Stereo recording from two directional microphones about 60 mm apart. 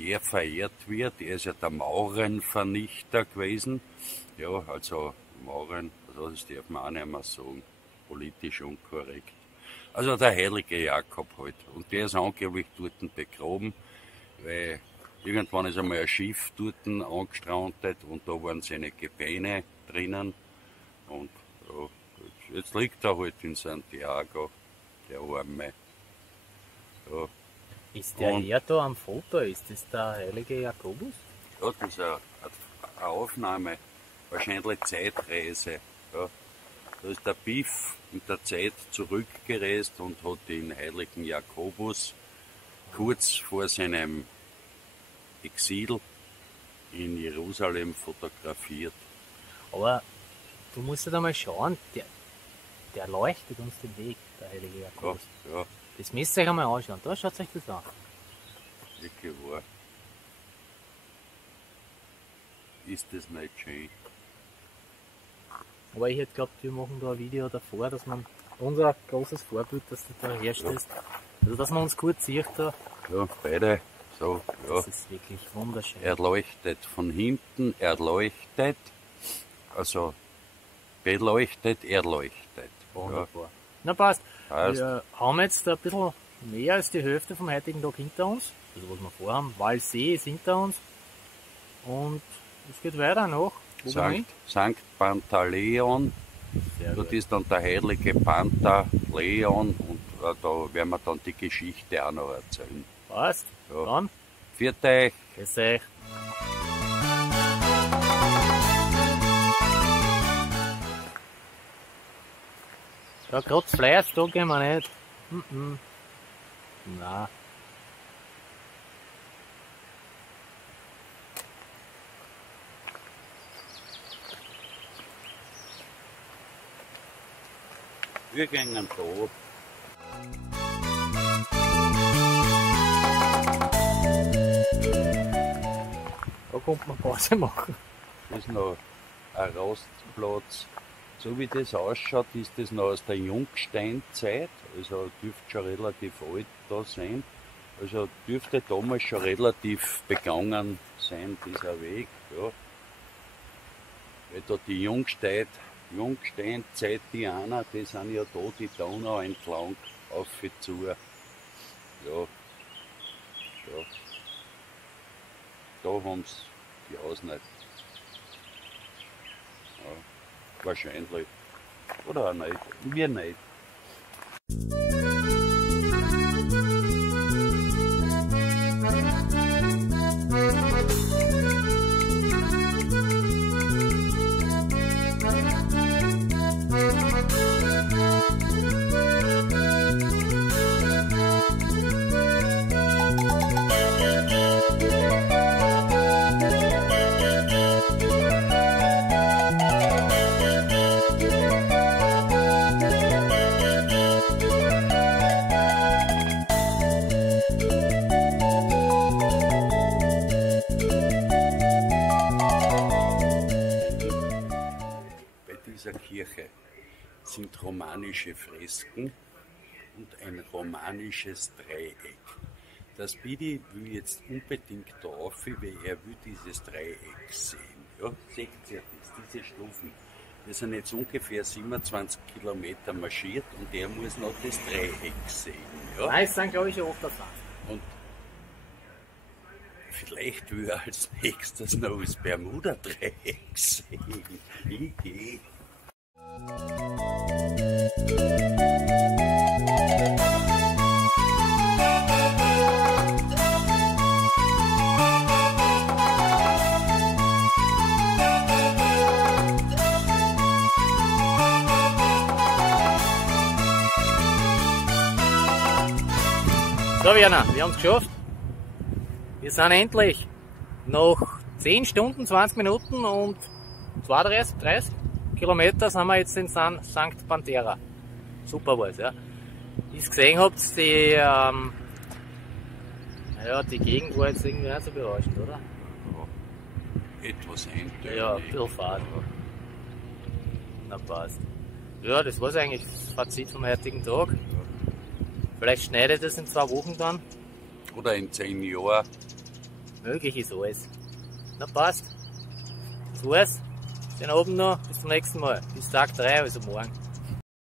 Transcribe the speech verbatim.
sehr verehrt wird. Er ist ja der Maurenvernichter gewesen. Ja, also Mauren, also das darf man auch nicht mehr sagen, politisch unkorrekt. Also der heilige Jakob halt. Und der ist angeblich dort begraben, weil irgendwann ist einmal ein Schiff dort angestrandet und da waren seine Gebeine drinnen. Und ja, jetzt liegt er halt in Santiago, der Arme. Ja. Ist der und, hier da am Foto, ist das der heilige Jakobus? Ja, das ist eine, eine Aufnahme, wahrscheinlich Zeitreise. Ja. Da ist der Biff in der Zeit zurückgereist und hat den heiligen Jakobus kurz vor seinem Exil in Jerusalem fotografiert. Aber du musst ja da mal schauen, der, der leuchtet uns den Weg, der heilige Jakobus. Ja, ja. Das müsst ihr euch einmal anschauen, da schaut euch das an. Wirklich wahr. Ist das nicht schön? Aber ich hätte geglaubt, wir machen da ein Video davor, dass man unser großes Vorbild, das du da herstellst, ja. Also dass man uns gut sieht da. Ja, beide. So, ja. Das ist wirklich wunderschön. Er leuchtet von hinten, er leuchtet, also beleuchtet, er leuchtet. Wunderbar. Ja. Na passt. passt. Wir haben jetzt ein bisschen mehr als die Hälfte vom heutigen Tag hinter uns. Also was wir vorhaben. Walsee ist hinter uns. Und es geht weiter noch. Sankt, Sankt Pantaleon. Dort ist dann der heilige Pantaleon und äh, da werden wir dann die Geschichte auch noch erzählen. Passt. Ja. Dann. Viert euch. Grüß euch. Ja, gerade Fleisch, da gehen wir nicht. Mm -mm. Nein. Wir gehen da. Da kommt man Pause machen. Das ist noch ein Rastplatz. So wie das ausschaut, ist das noch aus der Jungsteinzeit. Also dürfte schon relativ alt da sein. Also dürfte damals schon relativ begangen sein, dieser Weg. Ja. Weil da die Jungstein, Jungsteinzeitianer, die sind ja da die Donau entlang auf und zu. Ja. Ja. Da haben sie die Hausneit. Ja, wahrscheinlich. Oder auch nicht. Wir nicht. Dieser Kirche sind romanische Fresken und ein romanisches Dreieck. Das Bidi will jetzt unbedingt da rauf, weil er will dieses Dreieck sehen. Ja, seht ihr das, diese Stufen. Wir sind jetzt ungefähr siebenundzwanzig Kilometer marschiert und er muss noch das Dreieck sehen. Ja? Nein, es sind glaube ich auch das. Und vielleicht will er als nächstes noch das Bermuda-Dreieck sehen. Idee. So Werner, wir haben es geschafft. Wir sind endlich nach zehn Stunden, zwanzig Minuten und zweiunddreißig, dreißig Kilometer sind wir jetzt in San Sankt Pantera. Super war's, ja. Wie ihr gesehen habt, die, ähm, naja, die Gegend war jetzt irgendwie nicht so berauschend, oder? Ja, etwas eintönig. Ja, ein bisschen Fahrt. Na passt. Ja, das war's eigentlich, das Fazit vom heutigen Tag. Vielleicht schneide ich das in zwei Wochen dann. Oder in zehn Jahren. Möglich ist alles. Na passt. Das war's. Schönen Abend noch. Bis zum nächsten Mal. Bis Tag drei, also morgen.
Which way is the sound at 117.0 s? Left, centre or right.
Left.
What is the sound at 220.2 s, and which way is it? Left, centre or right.
Speech, centre.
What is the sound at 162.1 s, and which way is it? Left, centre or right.
Speech, centre.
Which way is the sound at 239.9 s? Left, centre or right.
Centre.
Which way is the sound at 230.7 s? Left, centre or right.
Centre.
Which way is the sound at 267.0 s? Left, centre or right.
Left.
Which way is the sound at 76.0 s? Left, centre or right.
Centre.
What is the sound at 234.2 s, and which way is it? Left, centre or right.
Speech, left.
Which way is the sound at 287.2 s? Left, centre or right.
Centre.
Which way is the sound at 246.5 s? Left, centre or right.
Centre.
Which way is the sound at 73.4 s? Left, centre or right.
Centre.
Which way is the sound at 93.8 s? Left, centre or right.
Centre.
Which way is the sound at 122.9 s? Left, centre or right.
Left.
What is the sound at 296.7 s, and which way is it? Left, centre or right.
Speech, left.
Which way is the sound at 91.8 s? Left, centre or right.
Left.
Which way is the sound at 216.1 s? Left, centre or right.
Centre.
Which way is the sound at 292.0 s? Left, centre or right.
Left.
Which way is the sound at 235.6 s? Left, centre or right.
Left.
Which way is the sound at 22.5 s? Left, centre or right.
Centre.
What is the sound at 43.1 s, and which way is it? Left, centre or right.
Speech, centre.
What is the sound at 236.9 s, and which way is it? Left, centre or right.
Speech, left.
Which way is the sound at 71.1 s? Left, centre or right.
Left.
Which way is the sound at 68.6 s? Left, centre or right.
Left.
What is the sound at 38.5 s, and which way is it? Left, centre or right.
Speech, centre.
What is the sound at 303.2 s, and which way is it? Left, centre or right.
Speech, left.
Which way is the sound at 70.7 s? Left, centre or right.
Left.